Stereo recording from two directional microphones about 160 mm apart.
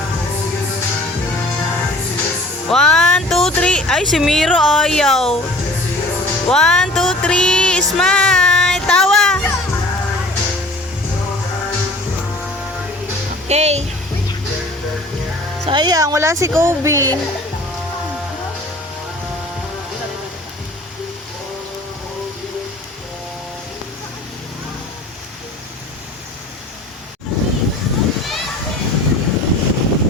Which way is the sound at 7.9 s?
5° left (ahead or behind).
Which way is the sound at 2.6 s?
5° left (ahead or behind).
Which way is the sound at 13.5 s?
45° right (ahead or behind).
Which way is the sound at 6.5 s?
5° left (ahead or behind).